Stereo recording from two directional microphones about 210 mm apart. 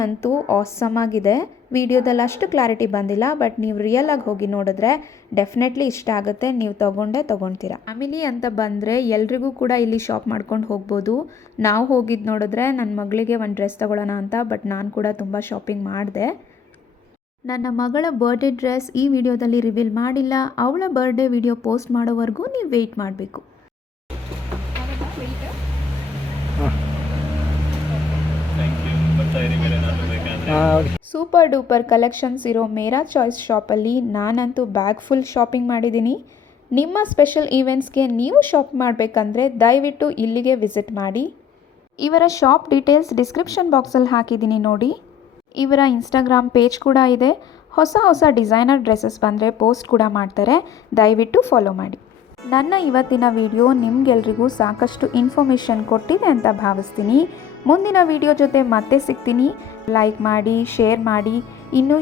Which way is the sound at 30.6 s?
5° left (ahead or behind).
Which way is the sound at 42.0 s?
15° left (ahead or behind).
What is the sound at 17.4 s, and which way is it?
A woman's voice, 15° left (ahead or behind).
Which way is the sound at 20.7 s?
15° left (ahead or behind).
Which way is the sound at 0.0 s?
10° left (ahead or behind).